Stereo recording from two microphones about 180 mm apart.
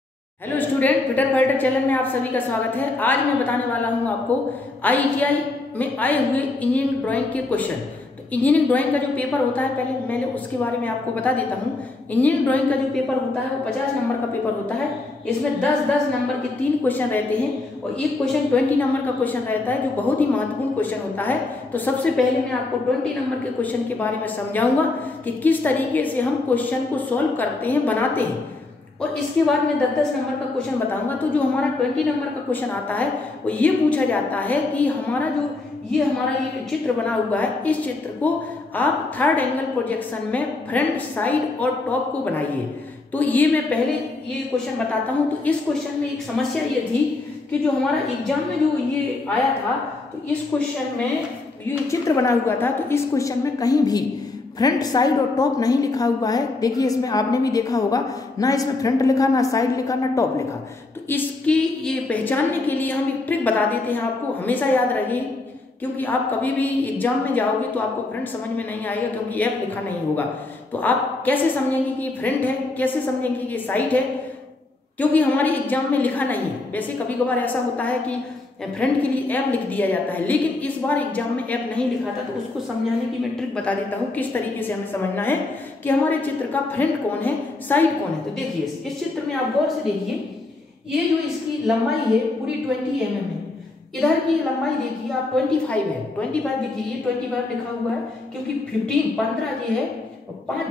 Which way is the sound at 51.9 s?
15° left (ahead or behind).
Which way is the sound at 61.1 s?
10° left (ahead or behind).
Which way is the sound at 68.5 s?
10° left (ahead or behind).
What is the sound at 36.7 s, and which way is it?
A woman's voice, 10° left (ahead or behind).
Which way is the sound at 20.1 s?
10° left (ahead or behind).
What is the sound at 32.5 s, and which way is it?
A woman's voice, 10° left (ahead or behind).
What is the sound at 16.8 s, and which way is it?
A woman's voice, 10° left (ahead or behind).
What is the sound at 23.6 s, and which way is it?
A woman's voice, 10° left (ahead or behind).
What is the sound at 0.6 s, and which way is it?
A woman's voice, 10° left (ahead or behind).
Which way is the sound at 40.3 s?
10° left (ahead or behind).